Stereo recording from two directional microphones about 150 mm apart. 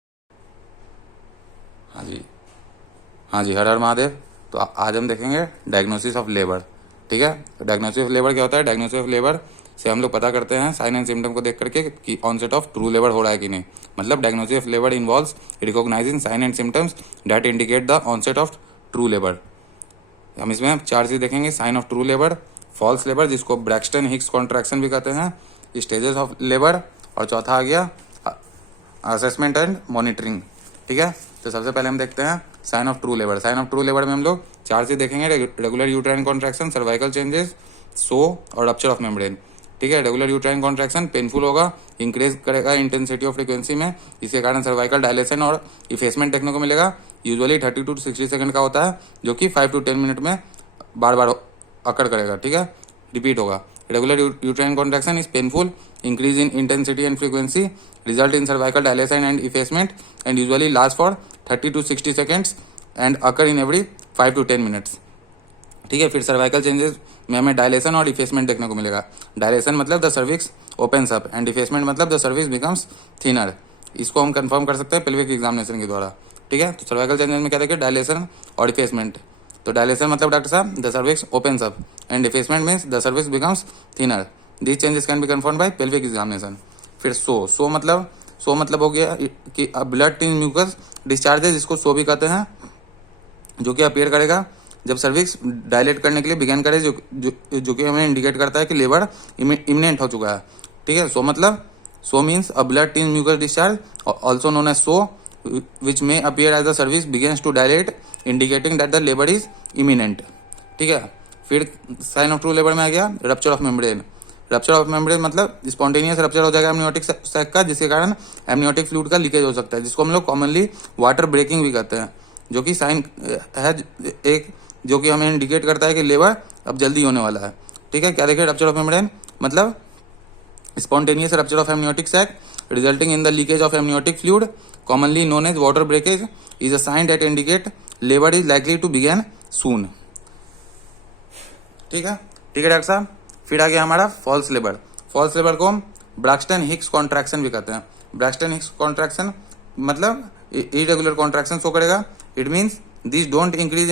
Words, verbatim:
हाँ जी, हाँ जी, हर हर महादेव। तो आज हम देखेंगे डायग्नोसिस ऑफ लेबर। ठीक है, तो डायग्नोसिस ऑफ लेबर क्या होता है? डायग्नोसिस ऑफ लेबर से हम लोग पता करते हैं साइन एंड सिम्टम को देख करके कि ऑनसेट ऑफ ट्रू लेबर हो रहा है कि नहीं। मतलब diagnosis of labour involves recognising sign and symptoms that indicate the onset of true labour. हम इसमें चार चीज देखेंगे, sign of true labour, false labour जिसको ब्रैक्सटन हिक्स कॉन्ट्रैक्शन भी कहते हैं, स्टेजेस ऑफ लेबर, और चौथा आ गया असेसमेंट एंड मॉनिटरिंग। ठीक है, तो सबसे पहले हम देखते हैं sign of true labour. Sign of true labour में हम लोग चार चीज देखेंगे, regular uterine contraction, cervical changes, सो और रप्चर ऑफ मेम्ब्रेन। ठीक है, रेगुलर यूट्राइन कॉन्ट्रैक्शन पेनफुल होगा, इंक्रीज करेगा इंटेंसिटी और फ्रीक्वेंसी में, इसके कारण सर्वाइकल डायलेशन और इफेसमेंट देखने को मिलेगा। Usually thirty two sixty second का होता है, जो कि फाइव टू टेन मिनट में बार बार अकर करेगा। ठीक है, रिपीट होगा। Regular uterine contraction is painful, increase in intensity and frequency, result in cervical dilation and effacement, and usually last for thirty two sixty seconds and occur in every five to ten minutes. ठीक है, फिर cervical changes में हमें dilation और effacement देखने को मिलेगा। Dilation मतलब the cervix opens up and effacement मतलब द सर्विक्स बिकम्स थिनर। इसको हम कंफर्म कर सकते हैं पेल्विक एग्जामिनेशन के द्वारा। ठीक है, तो सर्वाइकल चेंजेस में क्या देखें? डायलेशन और इफेसमेंट। तो डायलेशन मतलब डॉक्टर साहब the cervix opens up and effacement means the cervix becomes thinner. These changes can be confirmed bye pelvic examination. फिर सो सो मतलब सो मतलब हो गया कि ब्लड टिन म्यूकस डिस्चार्ज है, जिसको सो भी कहते हैं, जो कि अपीयर करेगा जब सर्विक्स डायलेट करने के लिए बिगेन करे, जो जो, जो कि हमें इंडिकेट करता है कि लेबर इमिनेंट हो चुका है। ठीक है, सो मतलब so means a blood tin mucus discharge, also known as so, which may appear as the cervix begins to dilate, indicating that the labor is imminent. ठीक है, फिर साइन ऑफ ट्रू लेबर में आ गया rupture of membrane. Rupture of membrane मतलब spontaneous rupture हो जाएगा amniotic sac का, जिसके कारण एमनियोटिक फ्लूइड का लीकेज हो सकता है, जिसको हम लोग कॉमनली वाटर ब्रेकिंग भी कहते हैं, जो कि साइन है एक जो कि हमें इंडिकेट करता है कि लेबर अब जल्दी होने वाला है। ठीक है, क्या देखिए रप्चर ऑफ मेम्ब्रेन मतलब spontaneous rupture of amniotic sac resulting in the leakage of amniotic fluid, commonly known as water breakage, is a sign that indicate labor is likely to begin soon. ठीक है, ठीक है doctor साहब। फिर आ गया हमारा false labour. False labour को हम ब्रैक्सटन हिक्स कॉन्ट्रैक्शन भी कहते हैं। ब्रैक्सटन हिक्स कॉन्ट्रैक्शन मतलब इरेगुलर कॉन्ट्रैक्शन शो करेगा। It means this don't increase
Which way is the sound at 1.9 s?
30° right (ahead or behind).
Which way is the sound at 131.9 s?
30° right (ahead or behind).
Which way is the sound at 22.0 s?
40° right (ahead or behind).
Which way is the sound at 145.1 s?
35° right (ahead or behind).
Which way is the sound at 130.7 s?
30° right (ahead or behind).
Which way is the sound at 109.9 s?
30° right (ahead or behind).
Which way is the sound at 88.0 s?
30° right (ahead or behind).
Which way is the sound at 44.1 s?
35° right (ahead or behind).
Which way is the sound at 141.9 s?
25° right (ahead or behind).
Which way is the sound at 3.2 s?
35° right (ahead or behind).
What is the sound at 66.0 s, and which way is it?
A man's voice, 40° right (ahead or behind).